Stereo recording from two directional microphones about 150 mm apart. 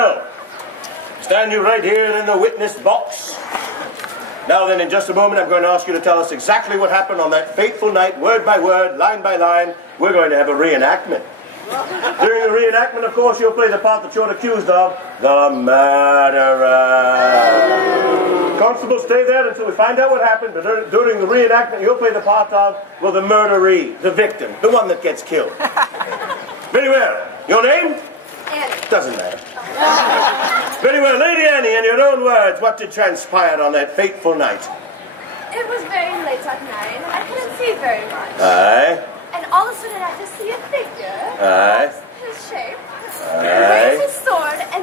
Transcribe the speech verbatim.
Stand you right here in the witness box. Now then, in just a moment, I'm going to ask you to tell us exactly what happened on that fateful night, word by word, line by line. We're going to have a reenactment. During the reenactment, of course, you'll play the part that you're accused of, the murderer. Constable, stay there until we find out what happened, but during the reenactment, you'll play the part of, well, the murderee, the victim, the one that gets killed. Very well. Your name? Annie. Doesn't matter. Very well. Lady Annie, in your own words, what did transpire on that fateful night? It was very late at night, and I couldn't see very much. Aye. And all of a sudden, I just see a figure. Aye. His shape. Aye. He raised his sword and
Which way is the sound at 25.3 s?
20° right (ahead or behind).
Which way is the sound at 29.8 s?
15° left (ahead or behind).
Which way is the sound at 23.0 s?
15° right (ahead or behind).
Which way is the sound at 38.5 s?
Centre (ahead or behind).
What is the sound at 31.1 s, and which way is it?
Speech, 10° right (ahead or behind).